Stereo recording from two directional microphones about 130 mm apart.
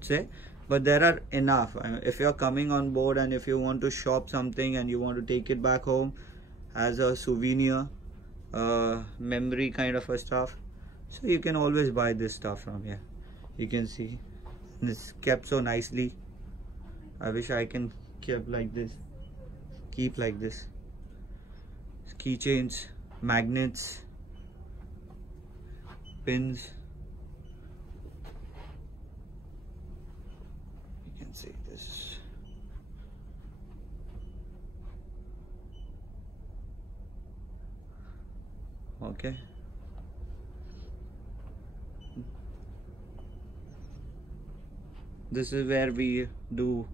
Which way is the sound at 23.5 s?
20° right (ahead or behind).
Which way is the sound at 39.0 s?
20° right (ahead or behind).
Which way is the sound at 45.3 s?
15° right (ahead or behind).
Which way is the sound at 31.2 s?
20° right (ahead or behind).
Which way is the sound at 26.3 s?
15° right (ahead or behind).